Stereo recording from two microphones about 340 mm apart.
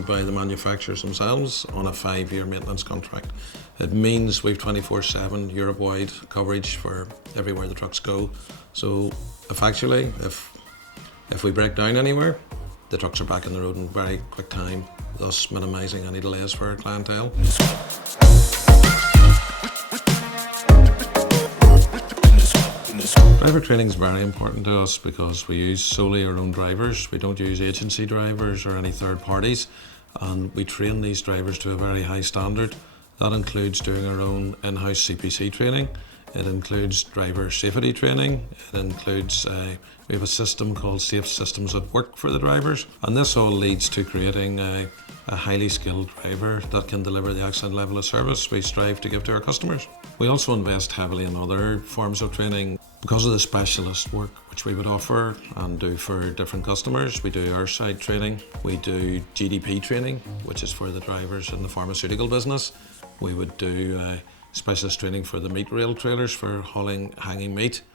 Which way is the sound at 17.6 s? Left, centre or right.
Centre.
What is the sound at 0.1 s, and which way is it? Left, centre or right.
Speech, left.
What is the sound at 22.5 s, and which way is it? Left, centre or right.
Music, centre.